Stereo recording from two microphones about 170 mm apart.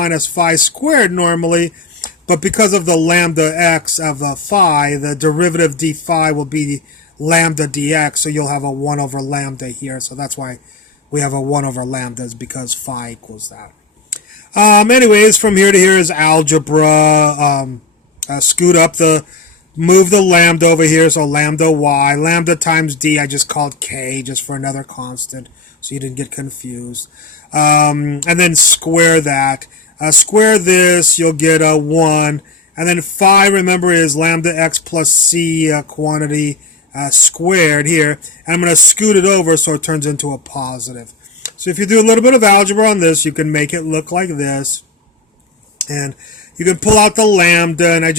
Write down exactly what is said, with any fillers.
minus phi squared normally, but because of the lambda x of the phi, the derivative d phi will be lambda dx, so you'll have a one over lambda here. So that's why we have a one over lambda, is because phi equals that. Um, anyways, from here to here is algebra. Um, uh, scoot up the, move the lambda over here, so lambda y. Lambda times d, I just called k, just for another constant, so you didn't get confused. Um, and then square that. Uh, square this, you'll get a one. And then phi, remember, is lambda x plus c uh, quantity uh, squared here. And I'm going to scoot it over so it turns into a positive. So if you do a little bit of algebra on this, you can make it look like this. And you can pull out the lambda, and I just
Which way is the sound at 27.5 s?
55° left (ahead or behind).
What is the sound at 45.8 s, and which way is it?
Speech, 55° left (ahead or behind).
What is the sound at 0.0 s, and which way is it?
Speech, 50° left (ahead or behind).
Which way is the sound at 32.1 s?
55° left (ahead or behind).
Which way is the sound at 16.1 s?
55° left (ahead or behind).